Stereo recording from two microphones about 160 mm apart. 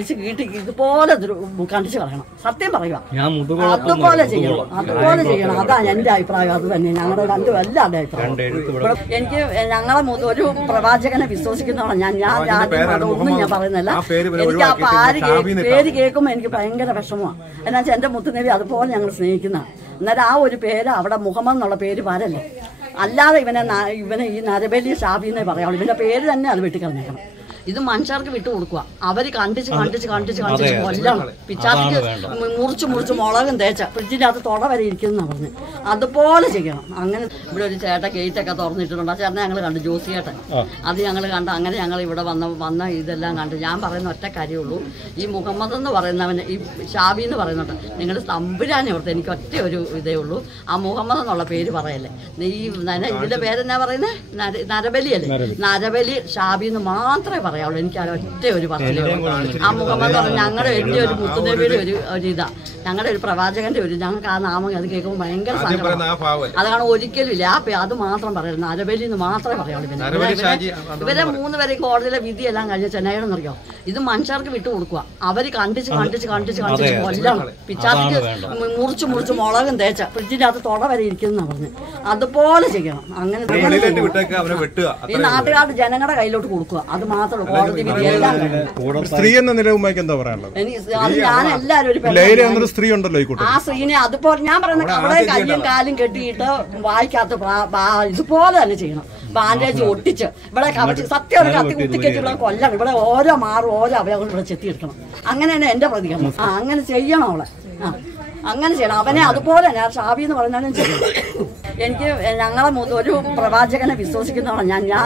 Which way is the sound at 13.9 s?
10° left (ahead or behind).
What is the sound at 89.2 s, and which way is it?
A man's voice, 25° left (ahead or behind).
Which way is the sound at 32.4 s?
Centre (ahead or behind).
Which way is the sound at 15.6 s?
10° right (ahead or behind).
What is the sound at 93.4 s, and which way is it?
Speech, centre (ahead or behind).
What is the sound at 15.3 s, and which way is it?
Speech, 10° left (ahead or behind).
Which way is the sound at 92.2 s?
35° left (ahead or behind).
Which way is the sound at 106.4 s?
15° right (ahead or behind).